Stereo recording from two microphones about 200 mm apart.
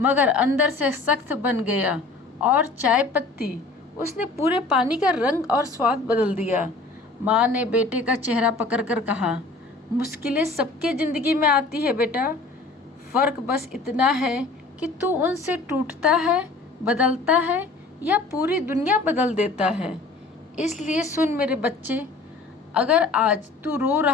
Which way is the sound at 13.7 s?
5° right (ahead or behind).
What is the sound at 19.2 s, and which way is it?
A woman's voice, 35° left (ahead or behind).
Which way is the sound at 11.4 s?
50° left (ahead or behind).